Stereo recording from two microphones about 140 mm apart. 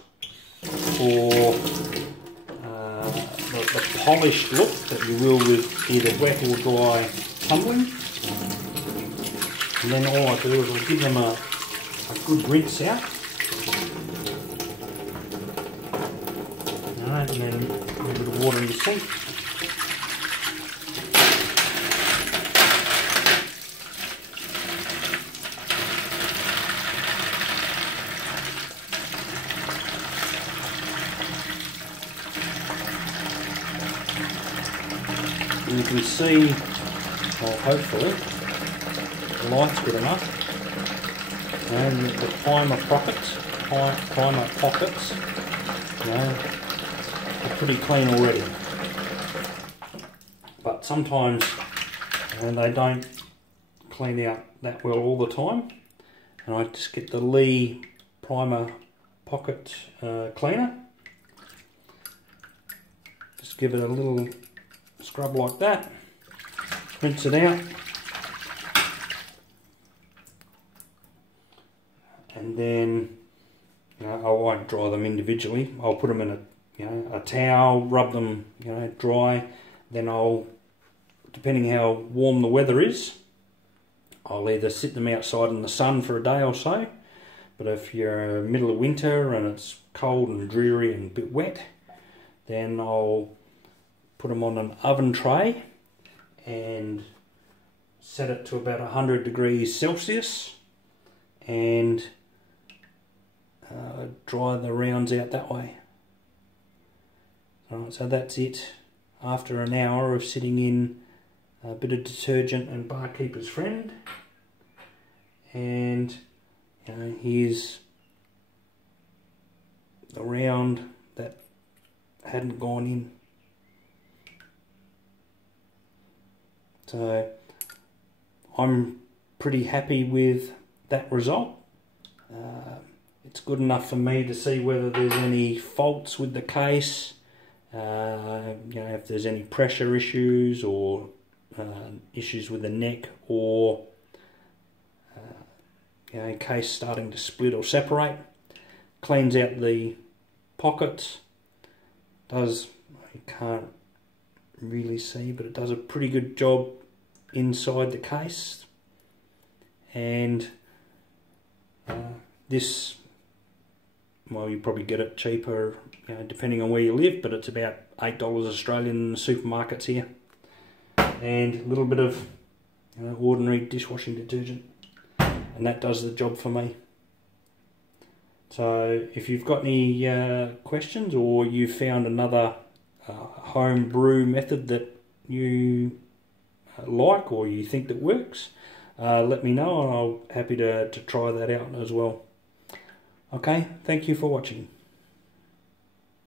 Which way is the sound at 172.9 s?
40° left (ahead or behind).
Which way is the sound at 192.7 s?
35° left (ahead or behind).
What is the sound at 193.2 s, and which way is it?
Speech, 35° left (ahead or behind).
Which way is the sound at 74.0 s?
40° left (ahead or behind).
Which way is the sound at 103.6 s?
35° left (ahead or behind).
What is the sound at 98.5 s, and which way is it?
Speech, 40° left (ahead or behind).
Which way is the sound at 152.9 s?
35° left (ahead or behind).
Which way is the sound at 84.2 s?
40° left (ahead or behind).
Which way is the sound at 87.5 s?
40° left (ahead or behind).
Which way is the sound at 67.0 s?
30° left (ahead or behind).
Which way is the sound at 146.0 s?
35° left (ahead or behind).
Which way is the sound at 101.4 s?
40° left (ahead or behind).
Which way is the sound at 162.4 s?
40° left (ahead or behind).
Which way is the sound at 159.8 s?
40° left (ahead or behind).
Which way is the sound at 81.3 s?
40° left (ahead or behind).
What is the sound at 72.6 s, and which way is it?
Speech, 35° left (ahead or behind).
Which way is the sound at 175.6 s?
40° left (ahead or behind).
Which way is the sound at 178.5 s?
35° left (ahead or behind).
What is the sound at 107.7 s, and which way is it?
Speech, 35° left (ahead or behind).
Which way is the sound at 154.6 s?
35° left (ahead or behind).